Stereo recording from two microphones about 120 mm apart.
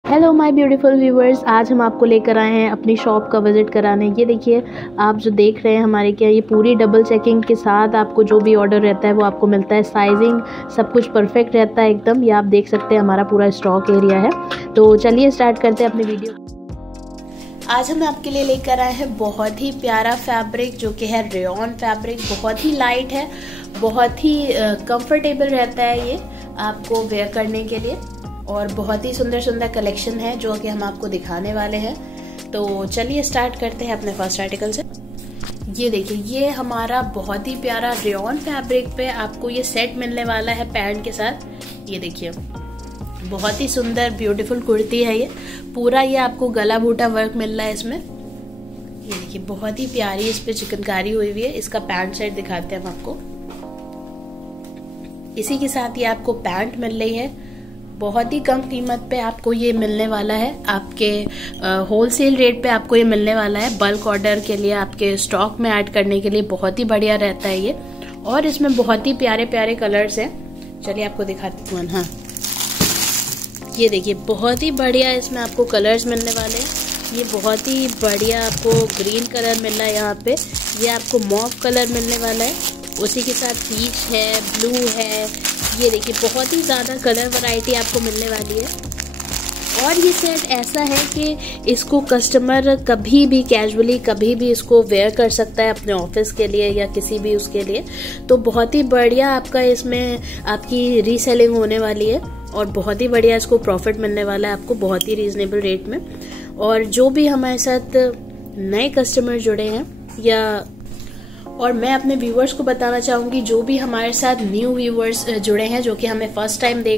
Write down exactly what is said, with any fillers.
Hello my beautiful viewers, आज हम आपको लेकर आए हैं अपनी शॉप का विज़िट कराने। ये देखिए, आप जो देख रहे हैं हमारे क्या, ये पूरी डबल चेकिंग के साथ आपको जो भी ऑर्डर रहता है वो आपको मिलता है। साइजिंग सब कुछ परफेक्ट रहता है एकदम। ये आप देख सकते हैं हमारा पूरा स्टॉक एरिया है। तो चलिए स्टार्ट करते हैं अपनी वीडियो। आज हम आपके लिए लेकर आए हैं बहुत ही प्यारा फैब्रिक जो कि है रेयॉन फैब्रिक। बहुत ही लाइट है, बहुत ही कंफर्टेबल रहता है ये आपको वेयर करने के लिए, और बहुत ही सुंदर सुंदर कलेक्शन है जो कि हम आपको दिखाने वाले हैं। तो चलिए स्टार्ट करते हैं अपने फर्स्ट आर्टिकल से। ये देखिए, ये हमारा बहुत ही प्यारा रेयॉन फैब्रिक पे आपको ये सेट मिलने वाला है पैंट के साथ। ये देखिए, बहुत ही सुंदर ब्यूटीफुल कुर्ती है ये। पूरा ये आपको गला बूटा वर्क मिल रहा है इसमें। ये देखिए, बहुत ही प्यारी इस पे चिकनकारी हुई हुई है। इसका पैंट सेट दिखाते हैं हम आपको। इसी के साथ ये आपको पैंट मिल रही है। बहुत ही कम कीमत पे आपको ये मिलने वाला है। आपके होलसेल रेट पे आपको ये मिलने वाला है। बल्क ऑर्डर के लिए, आपके स्टॉक में ऐड करने के लिए बहुत ही बढ़िया रहता है ये। और इसमें बहुत ही प्यारे प्यारे कलर्स हैं। चलिए आपको दिखाती हूँ। हाँ, ये देखिए, बहुत ही बढ़िया इसमें आपको कलर्स मिलने वाले हैं। ये बहुत ही बढ़िया आपको ग्रीन कलर मिल रहा है यहाँ पे। ये आपको मॉव कलर मिलने वाला है। उसी के साथ पीच है, ब्लू है। ये देखिए, बहुत ही ज़्यादा कलर वैरायटी आपको मिलने वाली है। और ये सेट ऐसा है कि इसको कस्टमर कभी भी कैजुअली कभी भी इसको वेयर कर सकता है अपने ऑफिस के लिए या किसी भी उसके लिए। तो बहुत ही बढ़िया आपका इसमें आपकी रीसेलिंग होने वाली है और बहुत ही बढ़िया इसको प्रॉफिट मिलने वाला है आपको बहुत ही रीजनेबल रेट में। और जो भी हमारे साथ नए कस्टमर जुड़े हैं, या और मैं अपने व्यूवर्स को बताना चाहूँगी जो भी हमारे साथ न्यू व्यूवर्स जुड़े हैं जो कि हमें फर्स्ट टाइम देख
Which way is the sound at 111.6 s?
5° right (ahead or behind).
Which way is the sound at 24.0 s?
15° right (ahead or behind).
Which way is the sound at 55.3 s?
Centre (ahead or behind).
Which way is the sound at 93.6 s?
5° left (ahead or behind).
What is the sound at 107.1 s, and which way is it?
A woman's voice, 20° left (ahead or behind).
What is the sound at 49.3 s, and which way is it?
A woman's voice, centre (ahead or behind).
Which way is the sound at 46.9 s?
Centre (ahead or behind).